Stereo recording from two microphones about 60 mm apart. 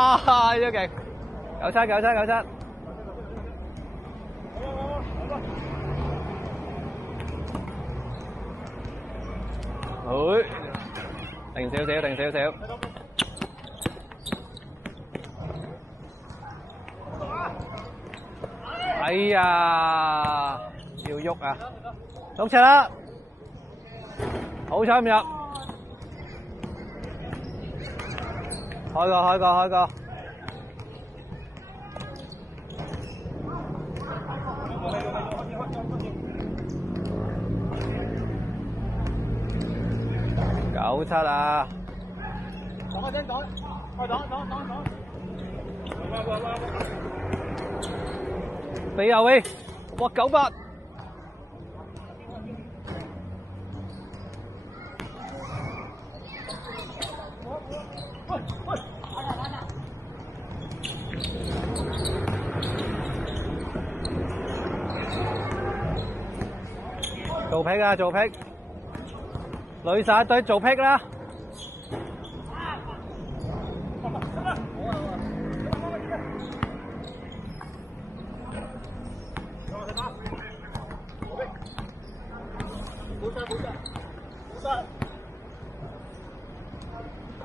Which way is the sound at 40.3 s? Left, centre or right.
Right.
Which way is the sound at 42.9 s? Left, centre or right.
Left.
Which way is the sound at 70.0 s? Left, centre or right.
Right.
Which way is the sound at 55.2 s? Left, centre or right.
Right.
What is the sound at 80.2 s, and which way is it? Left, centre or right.
Basketball bounce, right.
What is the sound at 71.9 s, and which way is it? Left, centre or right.
Basketball bounce, centre.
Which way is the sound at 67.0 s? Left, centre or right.
Right.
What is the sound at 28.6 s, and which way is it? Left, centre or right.
Speech, right.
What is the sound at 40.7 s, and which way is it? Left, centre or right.
Speech, right.